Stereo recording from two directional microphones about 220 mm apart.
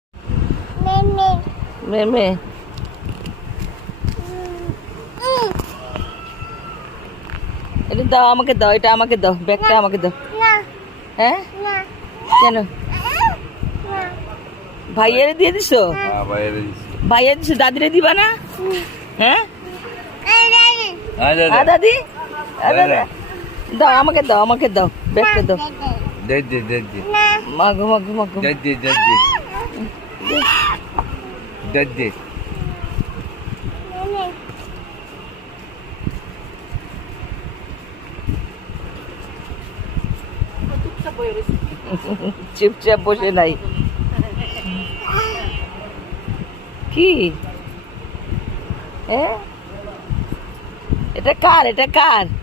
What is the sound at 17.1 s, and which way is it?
Speech, 25° left (ahead or behind).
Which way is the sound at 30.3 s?
15° left (ahead or behind).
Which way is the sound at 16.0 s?
35° left (ahead or behind).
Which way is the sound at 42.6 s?
20° left (ahead or behind).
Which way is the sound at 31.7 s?
35° left (ahead or behind).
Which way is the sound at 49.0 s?
15° left (ahead or behind).